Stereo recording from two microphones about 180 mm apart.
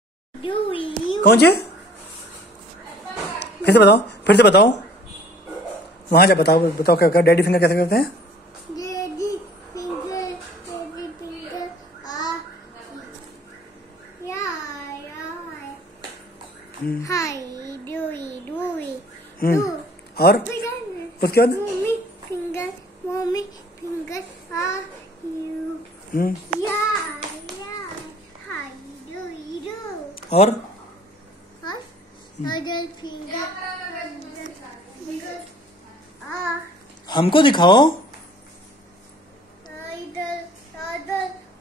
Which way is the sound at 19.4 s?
55° left (ahead or behind).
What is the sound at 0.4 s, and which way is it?
A child's voice, 30° left (ahead or behind).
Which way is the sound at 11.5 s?
20° left (ahead or behind).